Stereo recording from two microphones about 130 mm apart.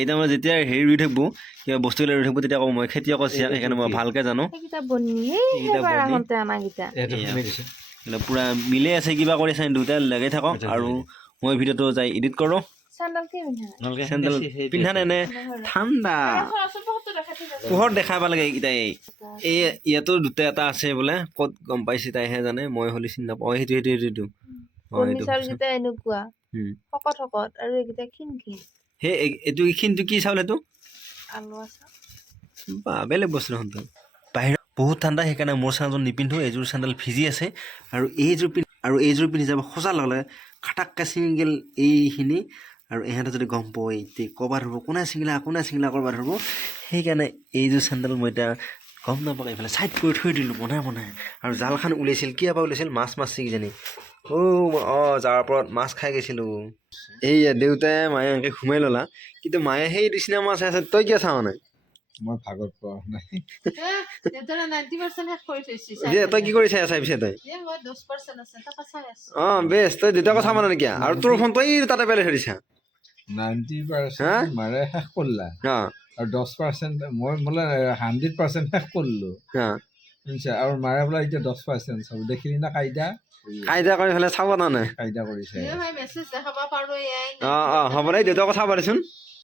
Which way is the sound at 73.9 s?
5° left (ahead or behind).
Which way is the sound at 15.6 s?
15° left (ahead or behind).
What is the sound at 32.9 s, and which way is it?
Speech, 5° right (ahead or behind).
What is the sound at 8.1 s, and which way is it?
Speech, centre (ahead or behind).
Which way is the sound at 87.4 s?
10° left (ahead or behind).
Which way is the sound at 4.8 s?
15° right (ahead or behind).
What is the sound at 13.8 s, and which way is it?
Speech, 60° left (ahead or behind).